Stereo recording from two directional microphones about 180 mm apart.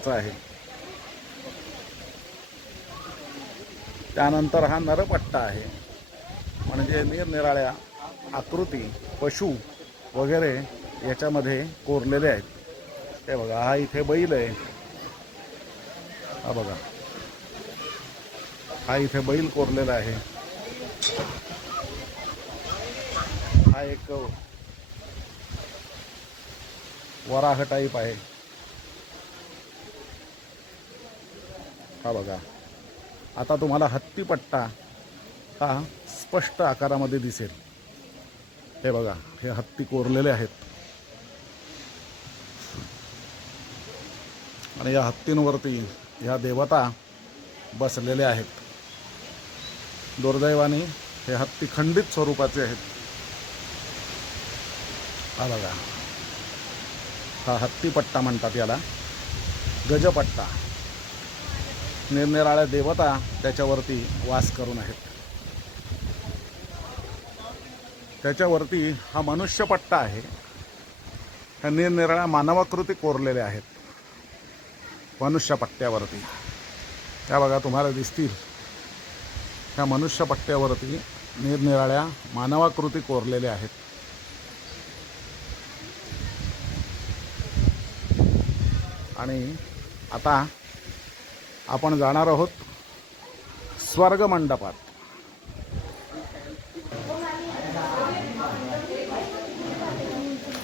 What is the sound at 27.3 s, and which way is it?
Speech, 15° left (ahead or behind).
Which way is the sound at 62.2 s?
15° left (ahead or behind).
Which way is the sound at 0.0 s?
10° left (ahead or behind).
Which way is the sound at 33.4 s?
25° left (ahead or behind).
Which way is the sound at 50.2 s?
25° left (ahead or behind).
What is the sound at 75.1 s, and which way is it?
Speech, 5° left (ahead or behind).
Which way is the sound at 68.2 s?
20° left (ahead or behind).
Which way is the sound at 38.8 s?
25° left (ahead or behind).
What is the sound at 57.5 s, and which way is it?
Speech, 20° left (ahead or behind).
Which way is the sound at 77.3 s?
5° left (ahead or behind).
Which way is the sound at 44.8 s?
25° left (ahead or behind).